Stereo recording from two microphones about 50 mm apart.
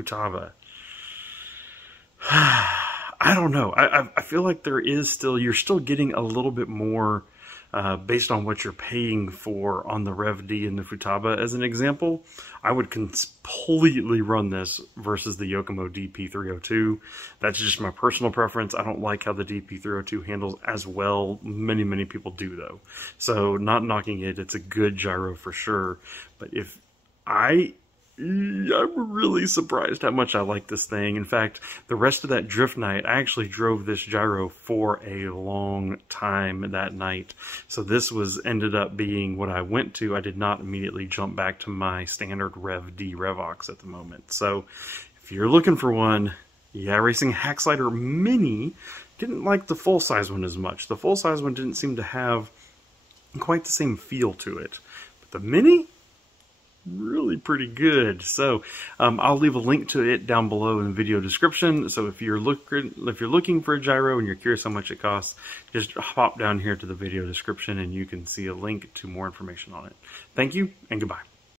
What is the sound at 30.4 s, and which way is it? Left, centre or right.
Speech, right.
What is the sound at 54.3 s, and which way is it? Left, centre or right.
Speech, right.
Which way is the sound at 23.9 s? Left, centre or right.
Right.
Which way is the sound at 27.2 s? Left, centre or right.
Right.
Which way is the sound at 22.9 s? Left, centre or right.
Right.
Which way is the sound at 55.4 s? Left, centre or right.
Right.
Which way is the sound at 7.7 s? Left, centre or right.
Right.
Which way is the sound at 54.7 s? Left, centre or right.
Right.